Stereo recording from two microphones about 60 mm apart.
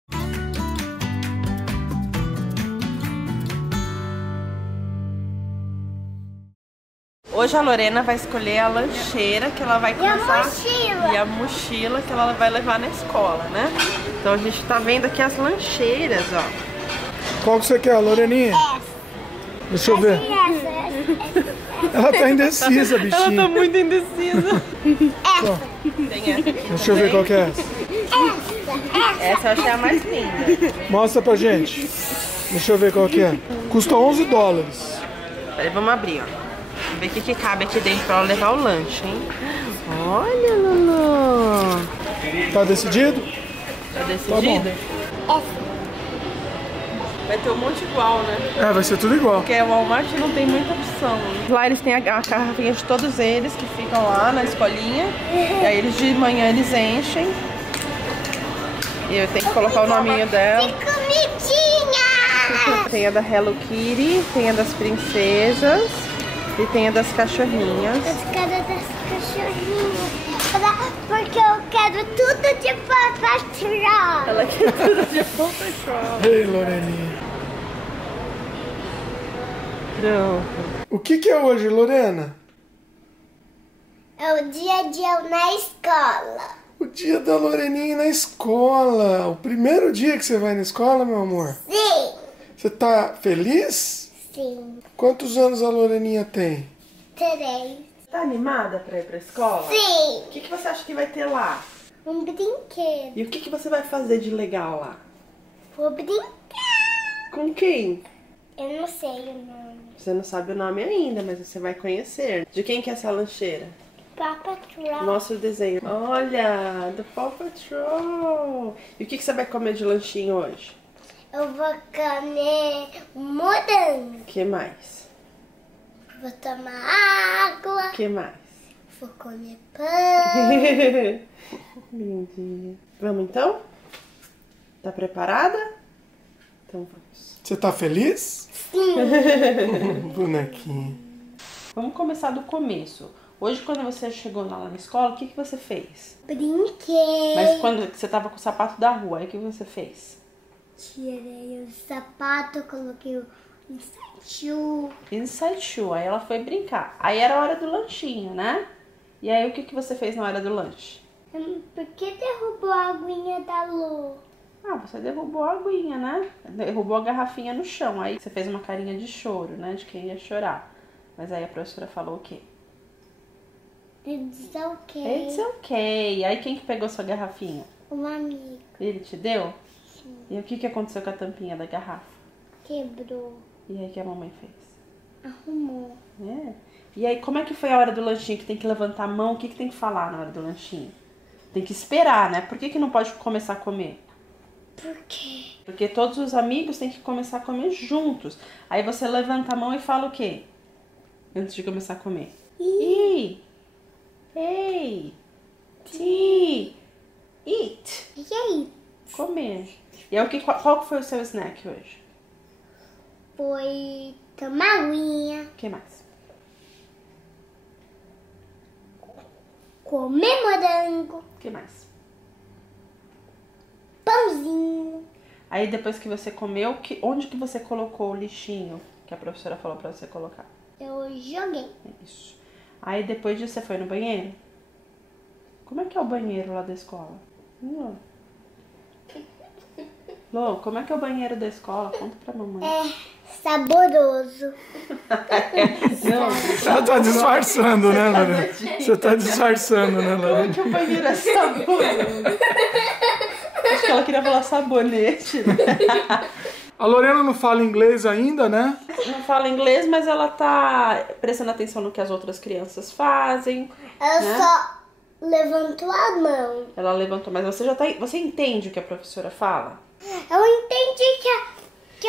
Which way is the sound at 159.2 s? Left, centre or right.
Centre.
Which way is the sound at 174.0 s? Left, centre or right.
Centre.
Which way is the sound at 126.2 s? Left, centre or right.
Centre.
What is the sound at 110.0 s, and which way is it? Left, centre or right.
A child's voice, centre.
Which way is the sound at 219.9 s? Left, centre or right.
Centre.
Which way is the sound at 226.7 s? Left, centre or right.
Centre.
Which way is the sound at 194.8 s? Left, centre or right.
Centre.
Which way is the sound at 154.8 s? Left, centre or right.
Centre.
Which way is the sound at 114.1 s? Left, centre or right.
Centre.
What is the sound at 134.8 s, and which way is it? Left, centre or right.
Speech, centre.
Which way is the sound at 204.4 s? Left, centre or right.
Centre.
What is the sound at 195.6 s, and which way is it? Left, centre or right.
Speech, centre.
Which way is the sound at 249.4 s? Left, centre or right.
Centre.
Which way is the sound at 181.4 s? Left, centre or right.
Centre.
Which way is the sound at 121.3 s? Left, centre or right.
Centre.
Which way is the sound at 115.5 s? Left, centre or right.
Centre.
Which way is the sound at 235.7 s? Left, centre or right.
Centre.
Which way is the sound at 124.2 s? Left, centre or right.
Centre.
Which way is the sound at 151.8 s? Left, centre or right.
Centre.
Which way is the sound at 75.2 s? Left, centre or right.
Centre.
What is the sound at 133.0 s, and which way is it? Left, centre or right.
Speech, centre.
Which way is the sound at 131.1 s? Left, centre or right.
Centre.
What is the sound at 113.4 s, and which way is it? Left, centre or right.
Speech, centre.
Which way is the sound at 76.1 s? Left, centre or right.
Centre.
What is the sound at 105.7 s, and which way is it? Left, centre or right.
Cat, centre.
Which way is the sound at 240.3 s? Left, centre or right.
Centre.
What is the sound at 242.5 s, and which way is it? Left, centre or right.
A child's voice, centre.